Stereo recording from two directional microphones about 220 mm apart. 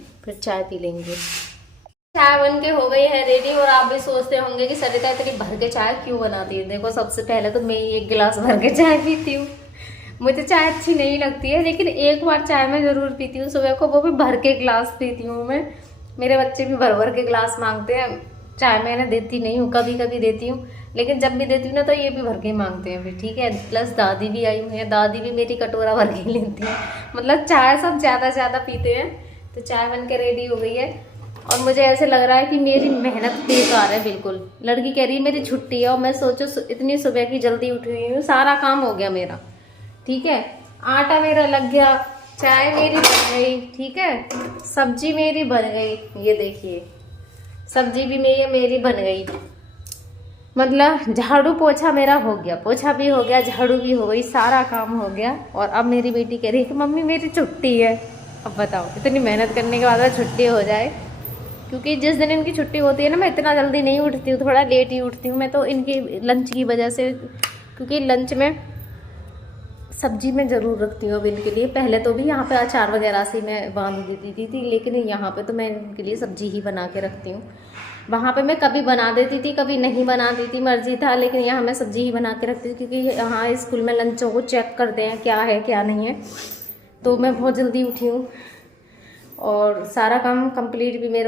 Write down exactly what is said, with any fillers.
फिर चाय पी लेंगे। चाय बन के हो गई है रेडी। और आप भी सोचते होंगे कि सरिता इतनी भर के चाय क्यों बनाती है। देखो सबसे पहले तो मैं एक गिलास भर के चाय पीती हूँ। मुझे चाय अच्छी नहीं लगती है, लेकिन एक बार चाय मैं ज़रूर पीती हूँ सुबह को, वो भी भर के गिलास पीती हूँ मैं। मेरे बच्चे भी भर भर के गिलास मांगते हैं। चाय मैंने देती नहीं हूँ, कभी कभी देती हूँ, लेकिन जब भी देती हूँ ना तो ये भी भर के मांगते हैं फिर। ठीक है, प्लस दादी भी आई हुई है, दादी भी मेरी कटोरा भर के लेती है। मतलब चाय सब ज़्यादा ज़्यादा पीते हैं। तो चाय बन के रेडी हो गई है और मुझे ऐसे लग रहा है कि मेरी मेहनत बेकार है बिल्कुल। लड़की कह रही है मेरी छुट्टी है और मैं सोचो इतनी सुबह की जल्दी उठी हुई हूँ, सारा काम हो गया मेरा। ठीक है, आटा मेरा लग गया, चाय मेरी बन गई, ठीक है, सब्जी मेरी बन गई। ये देखिए सब्जी भी मेरी मेरी बन गई। मतलब झाड़ू पोछा मेरा हो गया, पोछा भी हो गया, झाड़ू भी हो गई, सारा काम हो गया। और अब मेरी बेटी कह रही है कि मम्मी मेरी छुट्टी है। अब बताओ इतनी मेहनत करने के बाद छुट्टी हो जाए, क्योंकि जिस दिन इनकी छुट्टी होती है ना मैं इतना जल्दी नहीं उठती हूँ, थोड़ा लेट ही उठती हूँ मैं तो इनकी लंच की वजह से। क्योंकि लंच में सब्जी मैं ज़रूर रखती हूँ अब इनके लिए। पहले तो भी यहाँ पे अचार वगैरह से मैं बांध देती थी, थी लेकिन यहाँ पे तो मैं इनके लिए सब्जी ही बना के रखती हूँ। वहाँ पे मैं कभी बना देती थी कभी नहीं बनाती थी, मर्जी था, लेकिन यहाँ मैं सब्जी ही बना के रखती हूँ। क्योंकि यहाँ स्कूल में लंचों को चेक करते हैं क्या है क्या नहीं है। तो मैं बहुत जल्दी उठी हूँ और सारा काम कंप्लीट भी मेरा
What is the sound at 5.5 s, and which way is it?
A woman's voice, 15° left (ahead or behind).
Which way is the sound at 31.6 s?
10° left (ahead or behind).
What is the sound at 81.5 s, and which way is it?
A woman's voice, 10° left (ahead or behind).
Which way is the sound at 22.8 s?
Centre (ahead or behind).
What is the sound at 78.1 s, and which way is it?
A woman's voice, 20° left (ahead or behind).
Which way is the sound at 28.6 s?
25° left (ahead or behind).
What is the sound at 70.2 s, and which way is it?
A woman's voice, 15° left (ahead or behind).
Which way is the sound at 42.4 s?
40° left (ahead or behind).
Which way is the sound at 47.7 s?
25° left (ahead or behind).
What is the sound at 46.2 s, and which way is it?
A woman's voice, 15° left (ahead or behind).